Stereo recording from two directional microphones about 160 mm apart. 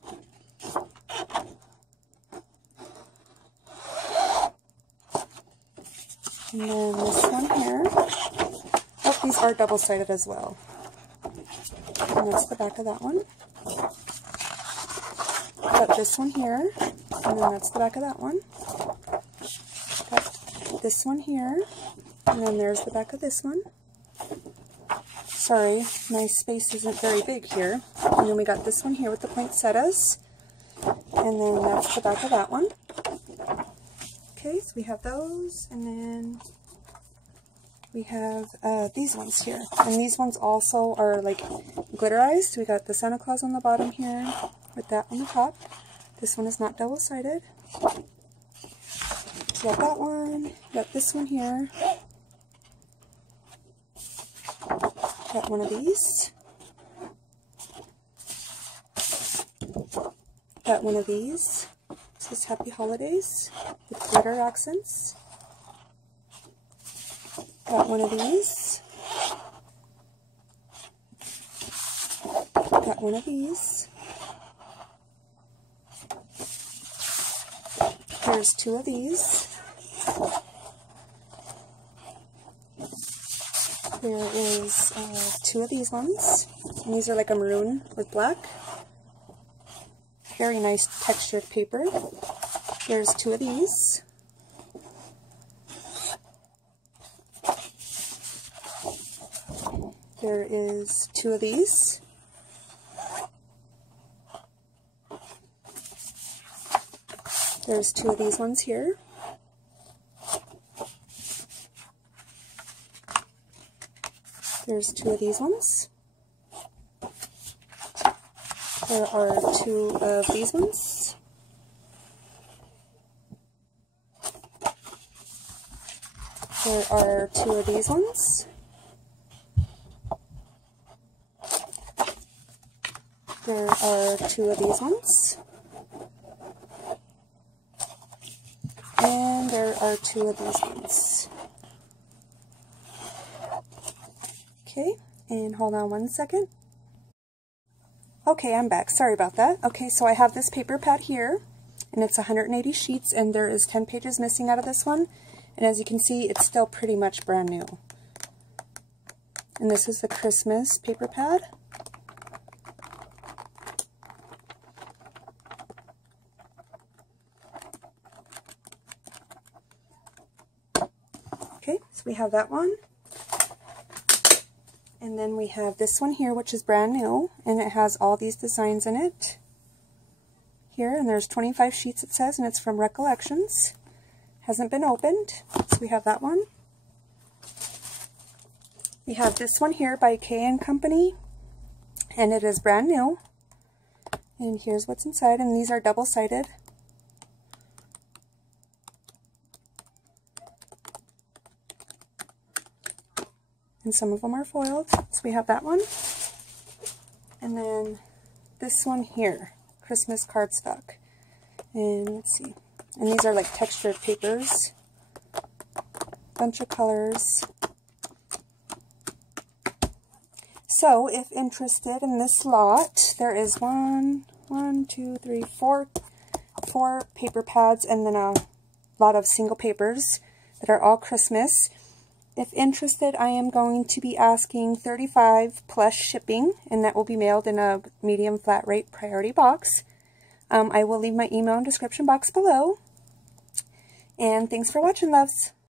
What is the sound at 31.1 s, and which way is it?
Speech, 35° right (ahead or behind).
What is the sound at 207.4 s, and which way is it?
Speech, centre (ahead or behind).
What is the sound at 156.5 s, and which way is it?
A woman's voice, 25° right (ahead or behind).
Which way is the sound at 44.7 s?
15° right (ahead or behind).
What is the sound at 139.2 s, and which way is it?
A woman's voice, 25° right (ahead or behind).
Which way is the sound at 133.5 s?
20° right (ahead or behind).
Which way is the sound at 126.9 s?
25° right (ahead or behind).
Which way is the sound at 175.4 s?
15° right (ahead or behind).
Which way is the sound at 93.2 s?
20° right (ahead or behind).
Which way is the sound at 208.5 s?
15° right (ahead or behind).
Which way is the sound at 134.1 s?
20° right (ahead or behind).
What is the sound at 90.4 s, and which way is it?
Speech, 25° right (ahead or behind).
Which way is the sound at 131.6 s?
40° right (ahead or behind).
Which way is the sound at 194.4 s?
20° right (ahead or behind).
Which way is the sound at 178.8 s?
15° right (ahead or behind).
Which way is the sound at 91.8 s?
15° right (ahead or behind).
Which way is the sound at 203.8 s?
15° right (ahead or behind).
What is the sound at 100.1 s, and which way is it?
Speech, 25° right (ahead or behind).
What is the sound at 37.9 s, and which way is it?
Speech, 15° right (ahead or behind).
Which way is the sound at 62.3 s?
25° right (ahead or behind).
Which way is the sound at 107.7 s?
25° right (ahead or behind).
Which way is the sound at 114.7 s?
25° right (ahead or behind).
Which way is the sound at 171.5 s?
10° right (ahead or behind).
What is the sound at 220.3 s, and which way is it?
Speech, 15° right (ahead or behind).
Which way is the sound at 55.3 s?
30° right (ahead or behind).